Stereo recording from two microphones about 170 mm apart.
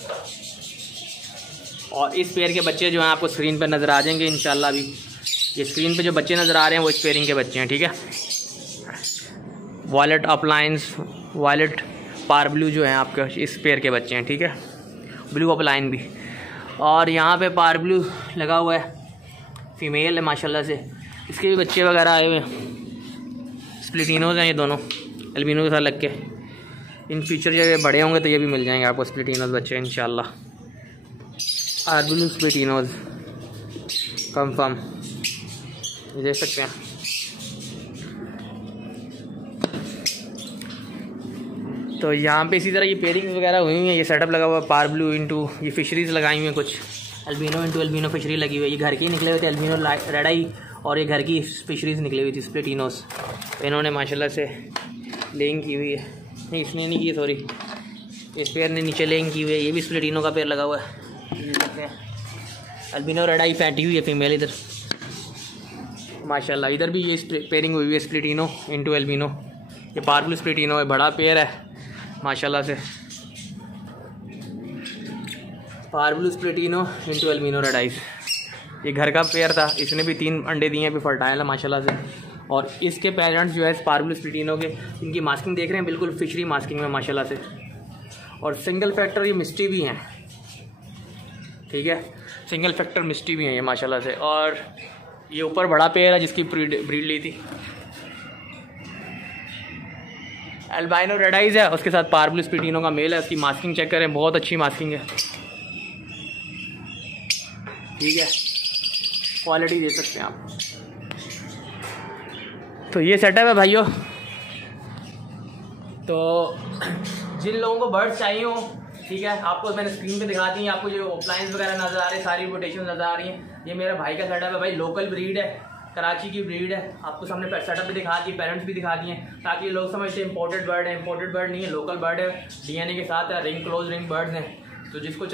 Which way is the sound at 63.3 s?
30° right (ahead or behind).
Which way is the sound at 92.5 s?
35° left (ahead or behind).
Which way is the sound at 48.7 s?
15° right (ahead or behind).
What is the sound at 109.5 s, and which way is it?
Speech, 20° right (ahead or behind).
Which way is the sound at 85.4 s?
5° right (ahead or behind).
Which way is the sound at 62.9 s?
15° right (ahead or behind).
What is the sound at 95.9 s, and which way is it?
Speech, 35° left (ahead or behind).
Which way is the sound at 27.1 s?
15° left (ahead or behind).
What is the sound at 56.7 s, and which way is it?
A man's voice, 30° left (ahead or behind).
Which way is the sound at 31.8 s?
20° left (ahead or behind).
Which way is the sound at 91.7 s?
15° left (ahead or behind).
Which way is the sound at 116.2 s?
25° right (ahead or behind).